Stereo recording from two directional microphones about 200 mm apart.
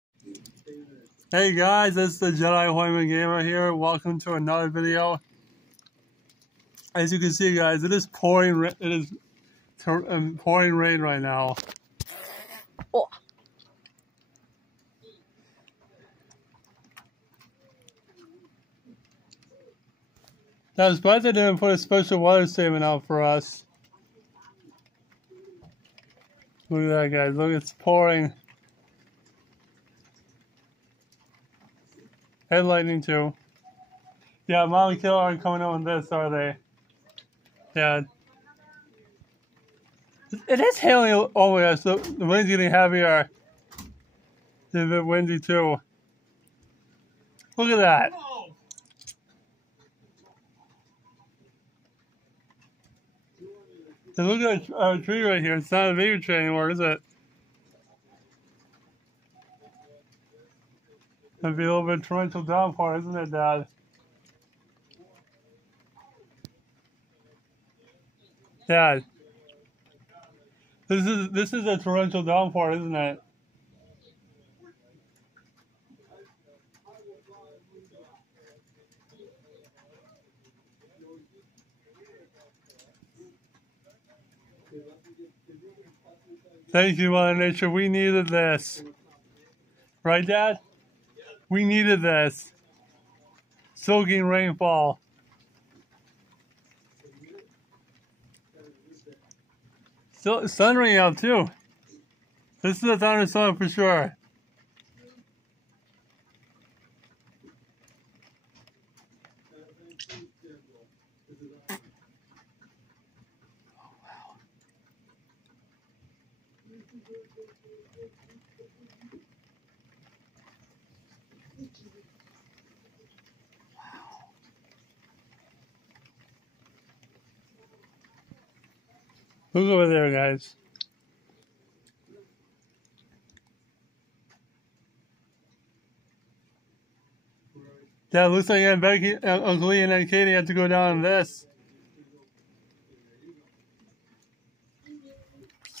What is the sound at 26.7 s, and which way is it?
Speech, 20° left (ahead or behind).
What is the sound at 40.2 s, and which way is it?
Speech, 5° left (ahead or behind).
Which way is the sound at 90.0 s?
Centre (ahead or behind).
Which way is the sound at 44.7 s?
10° left (ahead or behind).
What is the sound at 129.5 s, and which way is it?
Speech, 25° left (ahead or behind).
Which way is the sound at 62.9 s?
10° right (ahead or behind).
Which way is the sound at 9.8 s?
15° left (ahead or behind).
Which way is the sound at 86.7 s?
5° left (ahead or behind).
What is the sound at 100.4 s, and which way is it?
Speech, 15° left (ahead or behind).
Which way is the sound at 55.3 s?
10° left (ahead or behind).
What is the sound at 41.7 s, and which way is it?
Speech, 10° left (ahead or behind).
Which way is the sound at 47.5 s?
10° left (ahead or behind).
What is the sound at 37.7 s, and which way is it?
A man's voice, 5° left (ahead or behind).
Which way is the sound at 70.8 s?
Centre (ahead or behind).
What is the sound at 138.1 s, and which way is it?
Speech, 15° left (ahead or behind).